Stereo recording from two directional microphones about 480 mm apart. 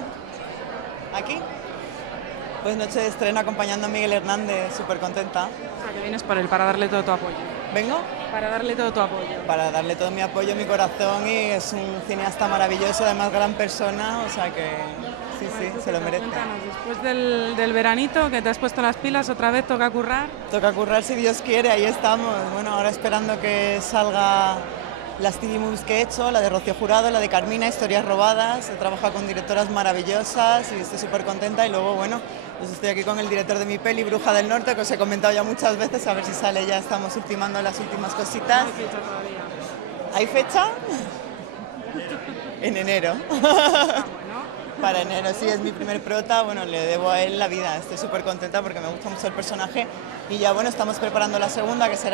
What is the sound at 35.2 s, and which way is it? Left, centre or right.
Speech, right.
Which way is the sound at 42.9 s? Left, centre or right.
Right.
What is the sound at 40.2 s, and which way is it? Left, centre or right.
A woman's voice, right.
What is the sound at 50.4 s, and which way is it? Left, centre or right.
A woman's voice, right.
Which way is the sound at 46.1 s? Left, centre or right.
Right.